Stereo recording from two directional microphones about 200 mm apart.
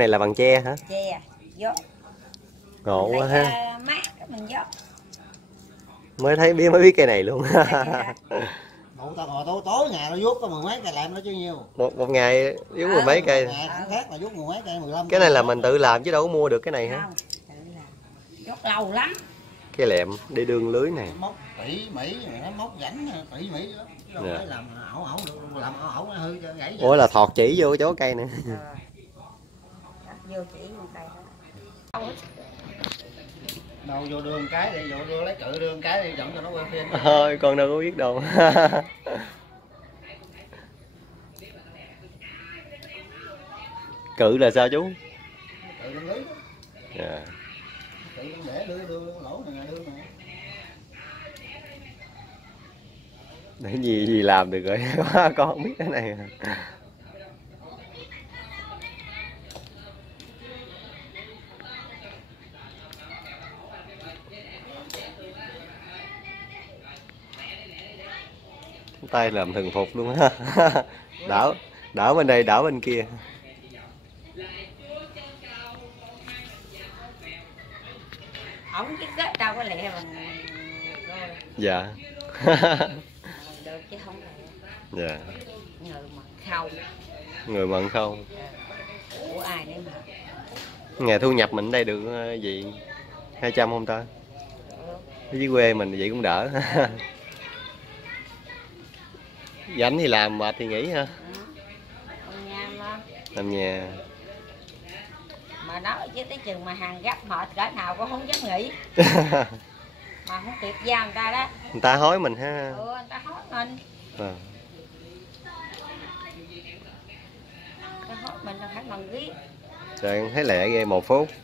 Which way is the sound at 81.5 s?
15° right (ahead or behind).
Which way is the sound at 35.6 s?
30° left (ahead or behind).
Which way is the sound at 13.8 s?
30° left (ahead or behind).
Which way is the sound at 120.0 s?
15° right (ahead or behind).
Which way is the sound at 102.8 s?
Centre (ahead or behind).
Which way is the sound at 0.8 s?
35° right (ahead or behind).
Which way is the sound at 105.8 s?
15° right (ahead or behind).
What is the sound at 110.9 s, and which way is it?
A woman's voice, 15° right (ahead or behind).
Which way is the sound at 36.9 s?
Centre (ahead or behind).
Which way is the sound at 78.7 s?
15° right (ahead or behind).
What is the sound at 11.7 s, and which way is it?
A man's voice, 5° right (ahead or behind).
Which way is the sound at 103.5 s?
10° right (ahead or behind).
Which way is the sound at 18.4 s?
45° right (ahead or behind).